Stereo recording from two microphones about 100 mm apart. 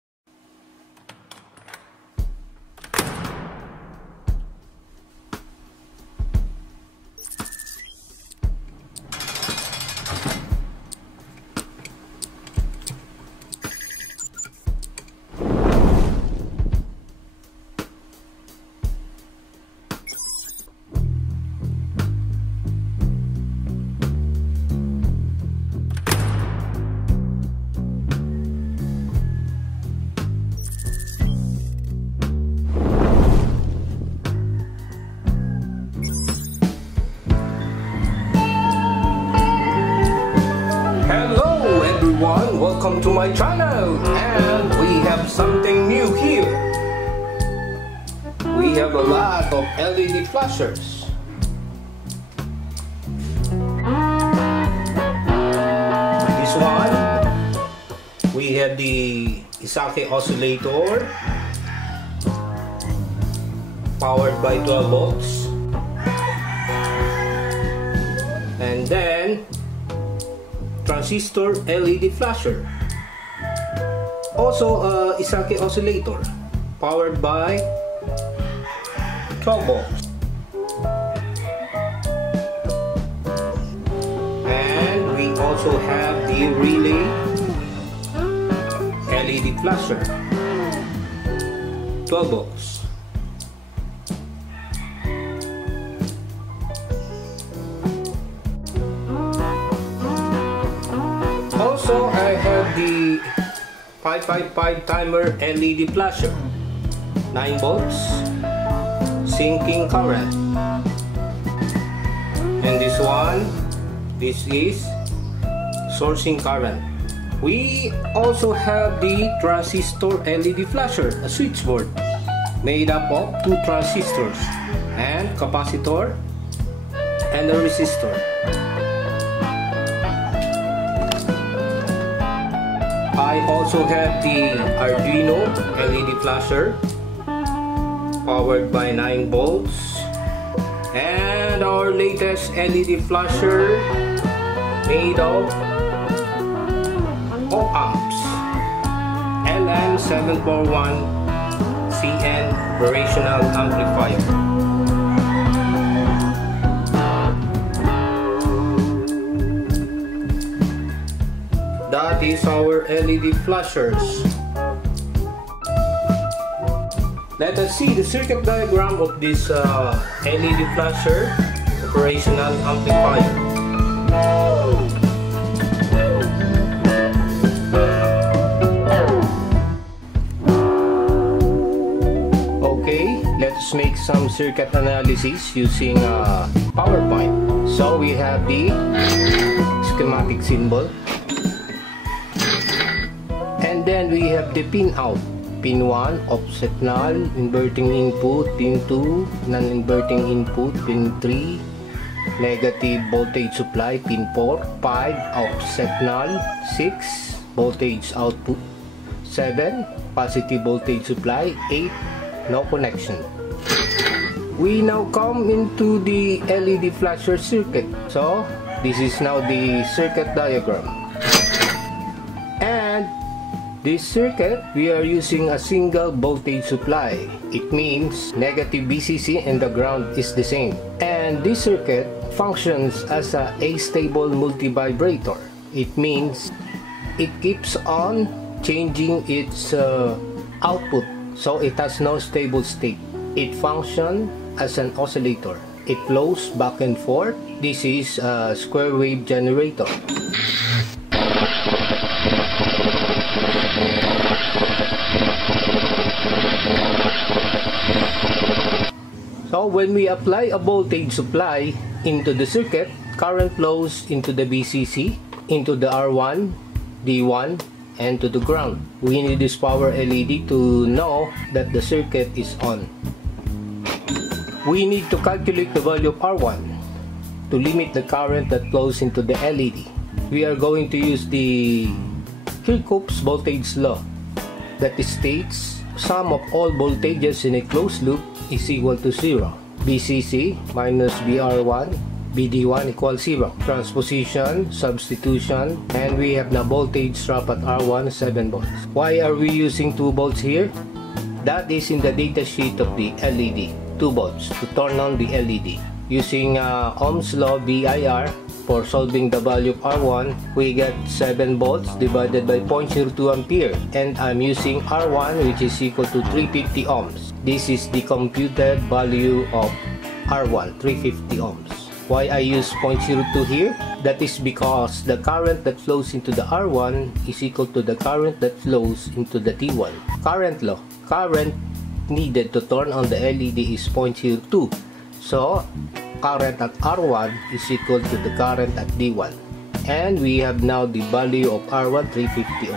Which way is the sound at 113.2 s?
Centre (ahead or behind).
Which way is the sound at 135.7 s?
20° right (ahead or behind).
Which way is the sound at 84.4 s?
35° right (ahead or behind).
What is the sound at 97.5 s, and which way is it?
Music, centre (ahead or behind).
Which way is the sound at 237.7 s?
45° left (ahead or behind).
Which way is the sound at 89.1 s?
35° right (ahead or behind).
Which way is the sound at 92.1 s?
30° right (ahead or behind).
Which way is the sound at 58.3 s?
30° right (ahead or behind).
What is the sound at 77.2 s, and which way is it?
Speech, 35° right (ahead or behind).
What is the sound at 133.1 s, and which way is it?
Music, 30° right (ahead or behind).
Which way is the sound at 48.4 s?
Centre (ahead or behind).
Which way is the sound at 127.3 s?
30° right (ahead or behind).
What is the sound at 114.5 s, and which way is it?
Speech, 30° right (ahead or behind).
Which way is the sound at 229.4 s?
50° left (ahead or behind).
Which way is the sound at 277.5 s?
45° left (ahead or behind).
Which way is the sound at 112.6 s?
35° right (ahead or behind).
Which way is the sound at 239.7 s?
50° left (ahead or behind).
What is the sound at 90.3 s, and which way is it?
Music, centre (ahead or behind).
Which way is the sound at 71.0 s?
35° right (ahead or behind).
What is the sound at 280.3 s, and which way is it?
Speech, 55° left (ahead or behind).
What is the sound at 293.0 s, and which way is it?
Speech, 55° left (ahead or behind).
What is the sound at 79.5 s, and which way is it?
Speech, 30° right (ahead or behind).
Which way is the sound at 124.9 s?
30° right (ahead or behind).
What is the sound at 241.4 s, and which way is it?
Speech, 50° left (ahead or behind).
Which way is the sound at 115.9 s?
30° right (ahead or behind).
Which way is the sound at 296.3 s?
55° left (ahead or behind).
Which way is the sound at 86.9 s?
Centre (ahead or behind).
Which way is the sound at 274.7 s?
50° left (ahead or behind).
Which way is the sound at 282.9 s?
50° left (ahead or behind).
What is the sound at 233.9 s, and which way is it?
Speech, 50° left (ahead or behind).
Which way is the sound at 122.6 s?
35° right (ahead or behind).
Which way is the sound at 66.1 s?
Centre (ahead or behind).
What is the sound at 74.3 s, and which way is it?
Speech, 30° right (ahead or behind).